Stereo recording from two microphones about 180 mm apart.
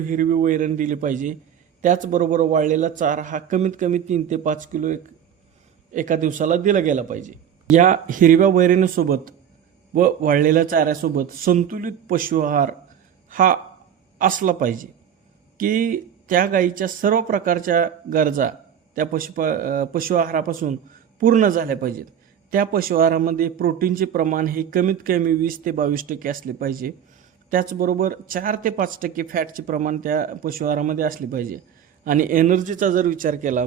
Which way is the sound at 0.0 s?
45° right (ahead or behind).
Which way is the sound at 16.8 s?
50° right (ahead or behind).